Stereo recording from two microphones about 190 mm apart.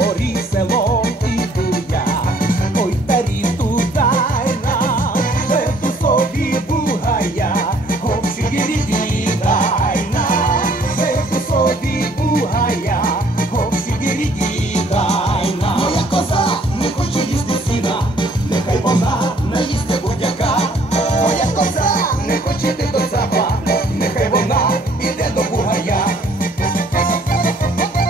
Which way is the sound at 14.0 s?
40° left (ahead or behind).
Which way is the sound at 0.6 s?
50° left (ahead or behind).